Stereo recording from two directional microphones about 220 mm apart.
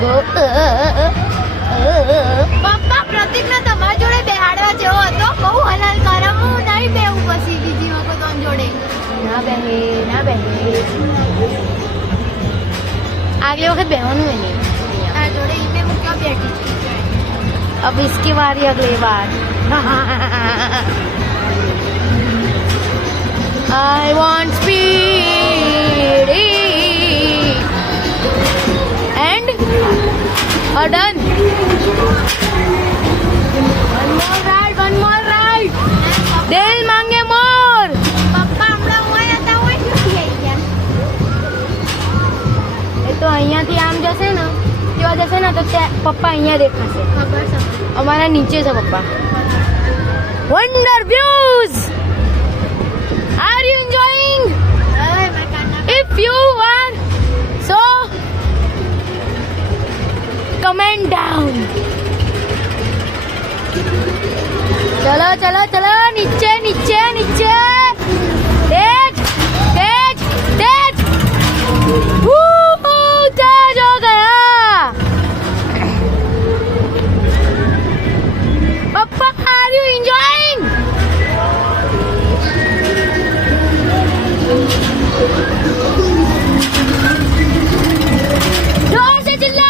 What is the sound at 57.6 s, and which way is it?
Music, 15° right (ahead or behind).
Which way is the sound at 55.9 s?
Centre (ahead or behind).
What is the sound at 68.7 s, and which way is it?
Vehicle, 10° right (ahead or behind).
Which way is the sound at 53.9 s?
20° right (ahead or behind).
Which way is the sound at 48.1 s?
Centre (ahead or behind).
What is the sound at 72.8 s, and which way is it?
Child singing, 20° left (ahead or behind).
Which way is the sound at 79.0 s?
10° right (ahead or behind).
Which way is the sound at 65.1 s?
15° right (ahead or behind).